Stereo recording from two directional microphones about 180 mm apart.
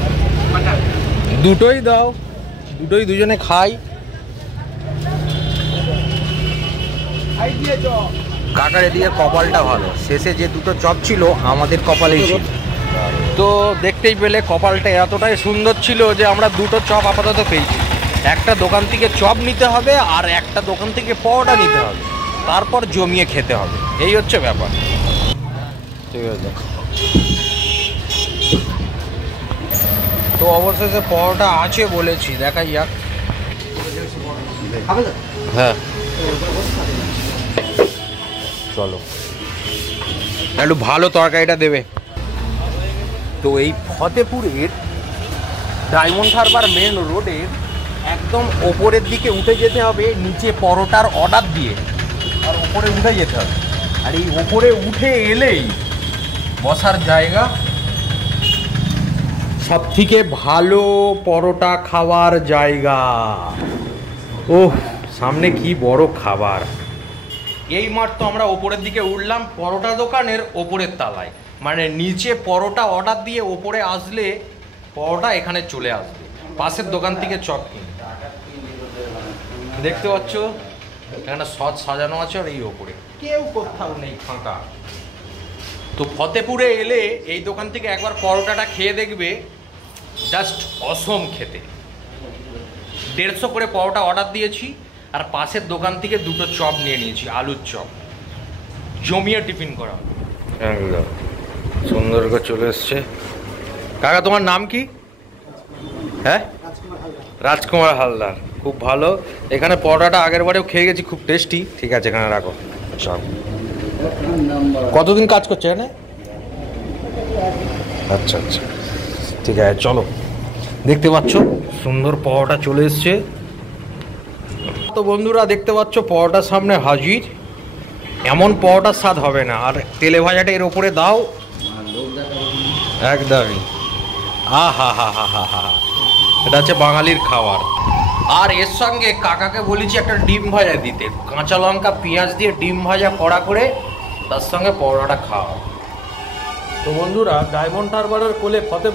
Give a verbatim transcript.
দুটোই দাও, দুটোই দুজনে খাই। কাকার এদিকে কপালটা ভালো, শেষে যে দুটো চপ ছিল আমাদের কপালেই ছিল। তো দেখতেই পেলে কপালটা এতটাই সুন্দর ছিল যে আমরা দুটো চপ আপাতত পেয়েছি। একটা দোকান থেকে চপ নিতে হবে আর একটা দোকান থেকে পরোটা নিতে হবে, তারপর জমিয়ে খেতে হবে, এই হচ্ছে ব্যাপার। ঠিক আছে, তো অবশেষে পরোটা আছে বলেছি, দেখাই যাক। হ্যাঁ চলো, একটু ভালো তরকারিটা দেবে। তো এই ফতেপুরের ডায়মন্ড হারবার মেন রোডের একদম ওপরের দিকে উঠে যেতে হবে, নিচে পরোটার অর্ডার দিয়ে আর ওপরে উঠে যেতে হবে। আর এই ওপরে উঠে এলেই বসার জায়গা, সব থেকে ভালো পরোটা খাওয়ার জায়গা। ওহ, সামনে কি বড় খাবার। এই মাত্র আমরা ওপরের দিকে উঠলাম পরোটা দোকানের ওপরের তলায়, মানে নিচে পরোটা অর্ডার দিয়ে ওপরে আসলে পরোটা এখানে চলে আসবে, পাশের দোকান থেকে চপ কিনে। দেখতে পাচ্ছ এখানে সজ সাজানো আছে, আর এই ওপরে কেউ কোথাও নেই, ফাঁকা। তো ফতেপুরে এলে এই দোকান থেকে একবার পরোটাটা খেয়ে দেখবে, জাস্ট অসম খেতে। দেড়শো করে পরোটা অর্ডার দিয়েছি, আর পাশের দোকান থেকে দুটো চপ নিয়ে নিয়েছি, আলুর চপ, জমিয়ে টিফিন করা। একদম সুন্দর করে চলে এসছে। কাকা তোমার নাম কি? হ্যাঁ, রাজকুমার হালদার। খুব ভালো। এখানে পরোটাটা আগের বারেও খেয়ে গেছি, খুব টেস্টি। ঠিক আছে, এখানে রাখো। আচ্ছা, কতদিন কাজ করছে এখানে? আচ্ছা আচ্ছা, ঠিক আছে চলো। দেখতে পাচ্ছ সুন্দর পরোটা চলে এসছে। তো বন্ধুরা দেখতে পাচ্ছ পরোটার সামনে হাজির। এমন পরোটার স্বাদ হবে না। আর তেলে ভাজাটা এর ওপরে দাও, একদমই আ হা হা হা হা হা। এটা হচ্ছে বাঙালির খাবার। আর এর সঙ্গে কাকাকে বলেছি একটা ডিম ভাজা দিতে, কাঁচা লঙ্কা পেঁয়াজ দিয়ে ডিম ভাজা কড়া করে তার সঙ্গে পরোটাটা খাওয়া। তো বন্ধুরা ডায়মন্ড হারবারের কোলে ফতে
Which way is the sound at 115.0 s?
30° left (ahead or behind).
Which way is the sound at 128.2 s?
5° left (ahead or behind).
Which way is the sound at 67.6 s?
15° left (ahead or behind).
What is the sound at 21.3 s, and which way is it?
Speech, 15° left (ahead or behind).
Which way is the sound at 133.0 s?
5° left (ahead or behind).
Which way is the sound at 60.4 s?
20° left (ahead or behind).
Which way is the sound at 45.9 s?
15° left (ahead or behind).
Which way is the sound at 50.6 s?
5° left (ahead or behind).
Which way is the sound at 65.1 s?
10° left (ahead or behind).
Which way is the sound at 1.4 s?
90° left.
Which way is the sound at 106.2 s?
10° left (ahead or behind).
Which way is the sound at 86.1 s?
5° left (ahead or behind).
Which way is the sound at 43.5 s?
10° left (ahead or behind).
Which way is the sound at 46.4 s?
5° right (ahead or behind).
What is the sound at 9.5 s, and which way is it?
Speech, 20° right (ahead or behind).